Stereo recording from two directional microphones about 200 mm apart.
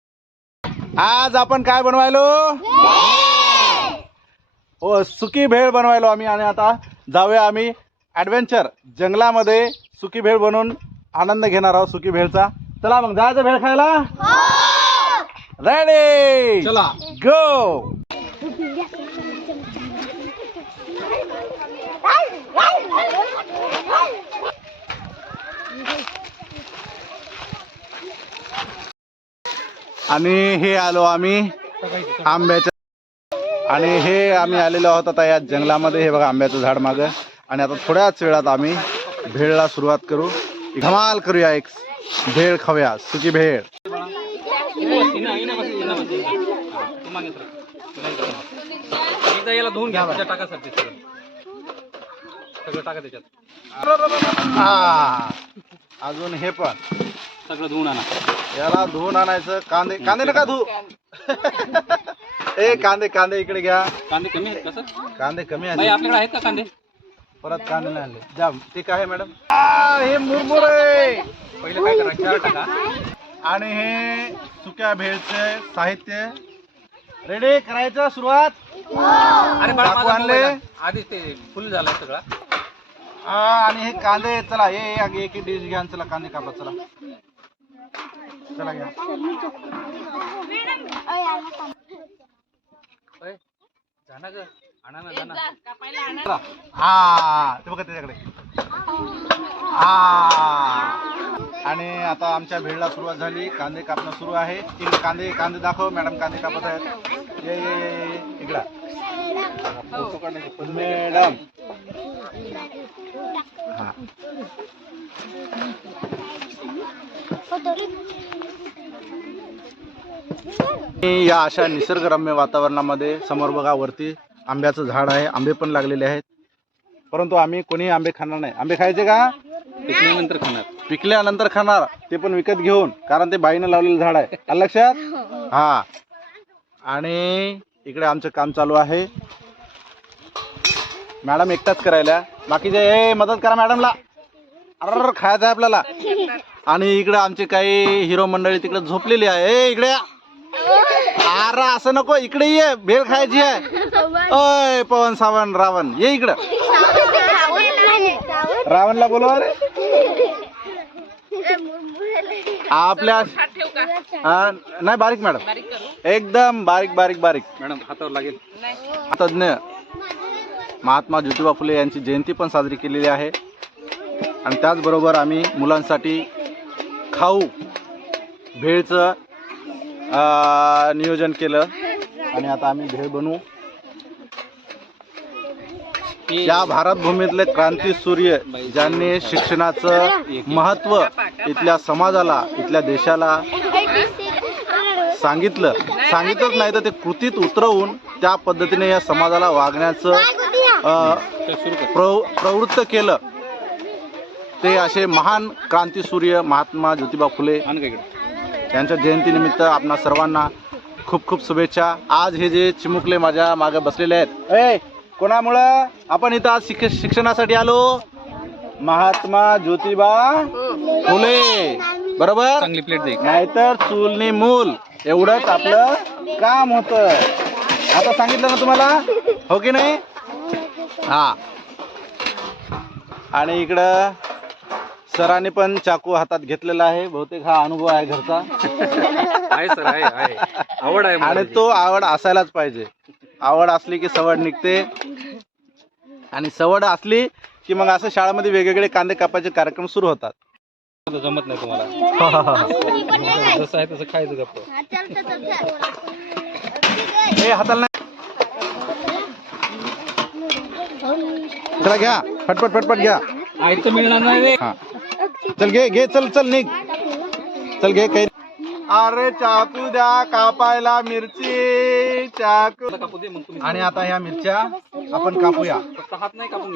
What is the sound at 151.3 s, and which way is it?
Speech, centre (ahead or behind).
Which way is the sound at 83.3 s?
10° left (ahead or behind).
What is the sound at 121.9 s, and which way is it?
A man's voice, centre (ahead or behind).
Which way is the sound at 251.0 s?
35° right (ahead or behind).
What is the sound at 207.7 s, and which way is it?
Speech, 45° right (ahead or behind).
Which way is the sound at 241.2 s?
5° left (ahead or behind).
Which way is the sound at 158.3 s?
10° left (ahead or behind).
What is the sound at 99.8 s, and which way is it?
Speech, centre (ahead or behind).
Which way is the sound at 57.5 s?
25° left (ahead or behind).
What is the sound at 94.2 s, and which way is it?
Speech, 15° left (ahead or behind).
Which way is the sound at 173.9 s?
40° right (ahead or behind).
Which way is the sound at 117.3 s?
10° left (ahead or behind).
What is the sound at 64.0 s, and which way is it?
Speech, 30° left (ahead or behind).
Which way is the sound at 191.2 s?
55° right (ahead or behind).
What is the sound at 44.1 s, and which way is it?
Children playing, 20° left (ahead or behind).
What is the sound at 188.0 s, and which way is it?
A man's voice, 5° left (ahead or behind).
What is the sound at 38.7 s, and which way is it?
Speech, 10° left (ahead or behind).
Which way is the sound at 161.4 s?
60° right (ahead or behind).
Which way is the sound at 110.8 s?
30° right (ahead or behind).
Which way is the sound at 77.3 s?
Centre (ahead or behind).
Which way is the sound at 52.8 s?
5° left (ahead or behind).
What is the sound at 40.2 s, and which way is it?
Speech, 15° right (ahead or behind).